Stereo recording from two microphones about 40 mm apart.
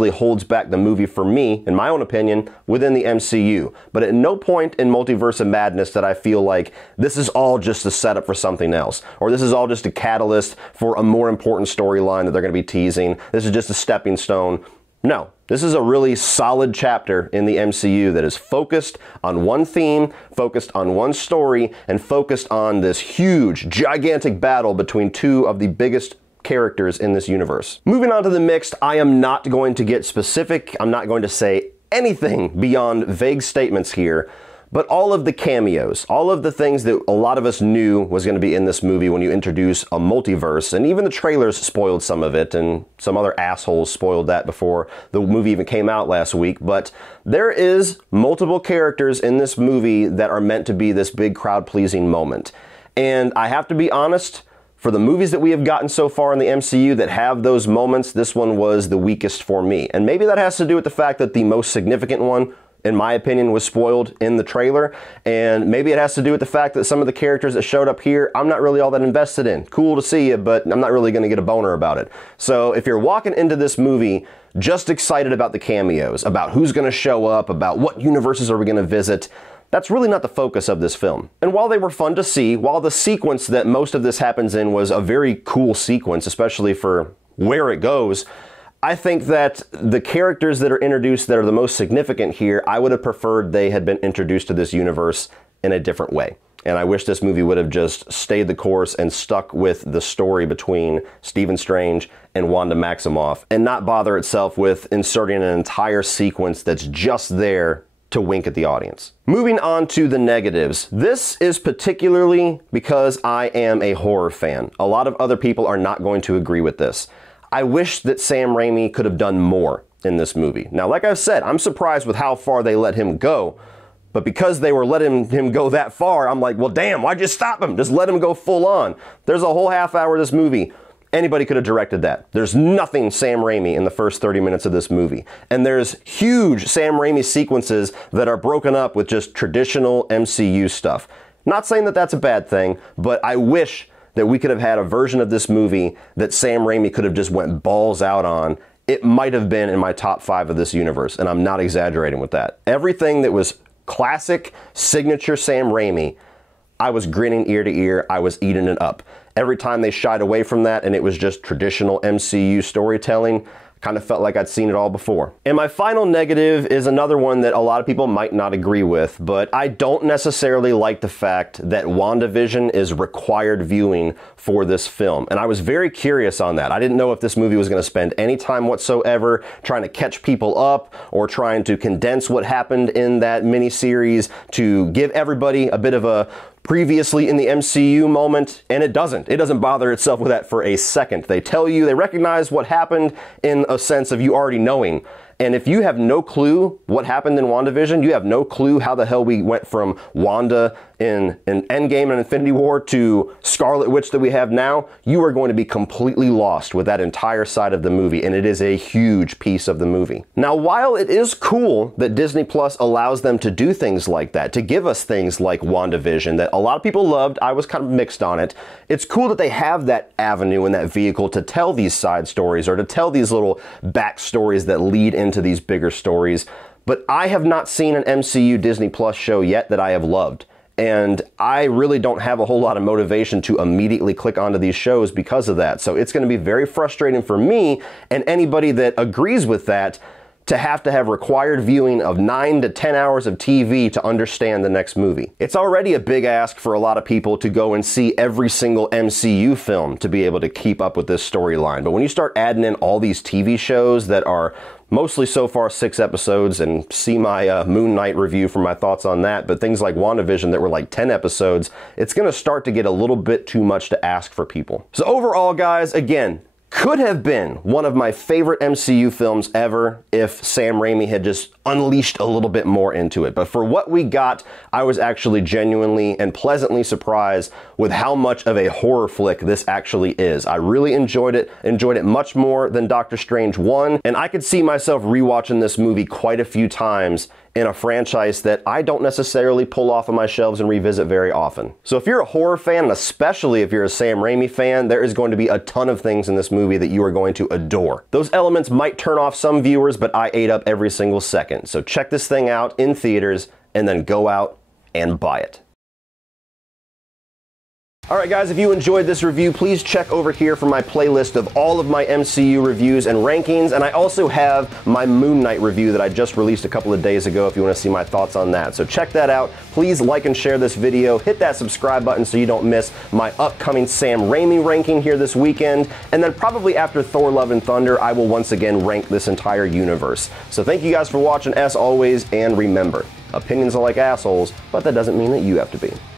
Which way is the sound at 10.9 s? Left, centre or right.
Left.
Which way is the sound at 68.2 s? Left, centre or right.
Centre.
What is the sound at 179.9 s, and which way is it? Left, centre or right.
Speech, centre.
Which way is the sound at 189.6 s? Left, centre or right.
Left.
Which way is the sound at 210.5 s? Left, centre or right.
Left.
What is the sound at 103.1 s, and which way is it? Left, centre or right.
Speech, centre.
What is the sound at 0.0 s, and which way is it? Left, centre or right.
Speech, left.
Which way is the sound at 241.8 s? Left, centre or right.
Centre.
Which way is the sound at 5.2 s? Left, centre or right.
Left.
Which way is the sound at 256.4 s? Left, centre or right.
Centre.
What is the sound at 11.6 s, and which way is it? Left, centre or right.
Speech, centre.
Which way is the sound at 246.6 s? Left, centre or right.
Centre.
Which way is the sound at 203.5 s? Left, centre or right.
Left.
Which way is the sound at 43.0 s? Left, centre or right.
Left.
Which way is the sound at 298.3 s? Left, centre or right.
Centre.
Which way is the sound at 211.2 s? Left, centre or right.
Centre.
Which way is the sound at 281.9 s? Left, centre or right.
Centre.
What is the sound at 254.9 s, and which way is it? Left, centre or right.
Speech, centre.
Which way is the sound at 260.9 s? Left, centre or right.
Centre.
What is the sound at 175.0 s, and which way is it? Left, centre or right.
Speech, centre.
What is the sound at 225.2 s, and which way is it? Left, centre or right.
Speech, left.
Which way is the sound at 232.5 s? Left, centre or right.
Left.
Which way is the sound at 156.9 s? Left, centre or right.
Centre.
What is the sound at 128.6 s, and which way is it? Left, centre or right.
Speech, left.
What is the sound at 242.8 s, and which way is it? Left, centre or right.
Speech, centre.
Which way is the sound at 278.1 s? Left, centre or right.
Centre.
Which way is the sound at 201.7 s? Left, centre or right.
Centre.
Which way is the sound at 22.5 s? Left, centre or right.
Centre.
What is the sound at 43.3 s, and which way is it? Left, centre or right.
Speech, centre.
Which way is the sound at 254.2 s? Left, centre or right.
Left.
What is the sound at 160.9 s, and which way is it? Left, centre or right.
Speech, centre.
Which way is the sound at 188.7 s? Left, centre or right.
Centre.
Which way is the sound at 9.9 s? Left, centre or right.
Centre.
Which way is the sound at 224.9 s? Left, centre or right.
Centre.